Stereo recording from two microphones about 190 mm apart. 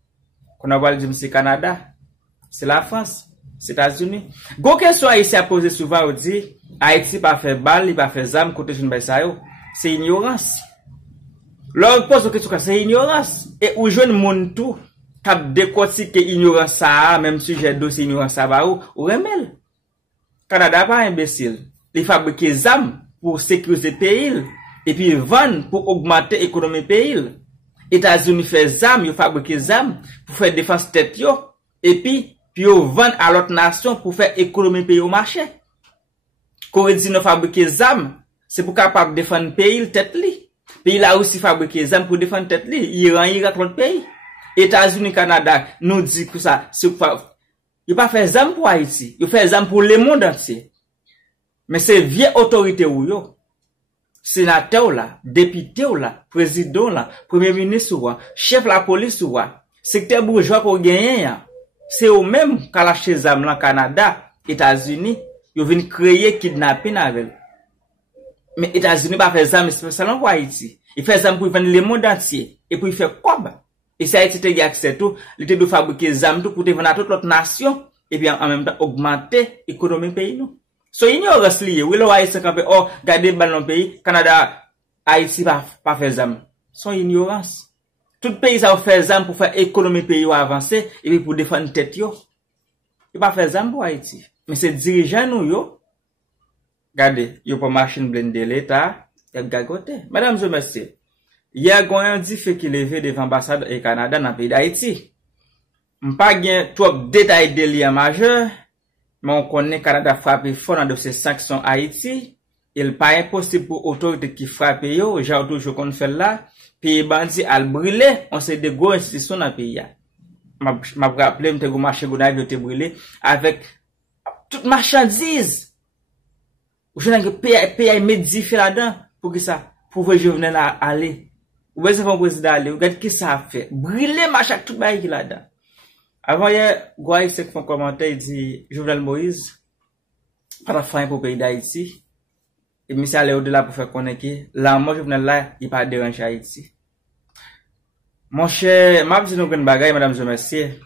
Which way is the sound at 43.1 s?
10° left (ahead or behind).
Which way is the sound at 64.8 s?
10° left (ahead or behind).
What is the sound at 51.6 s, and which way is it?
Speech, 10° left (ahead or behind).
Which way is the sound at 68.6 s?
10° left (ahead or behind).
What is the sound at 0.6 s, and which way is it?
Speech, 10° left (ahead or behind).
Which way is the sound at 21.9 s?
10° left (ahead or behind).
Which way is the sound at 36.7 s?
10° left (ahead or behind).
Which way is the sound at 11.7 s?
10° left (ahead or behind).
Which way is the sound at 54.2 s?
10° left (ahead or behind).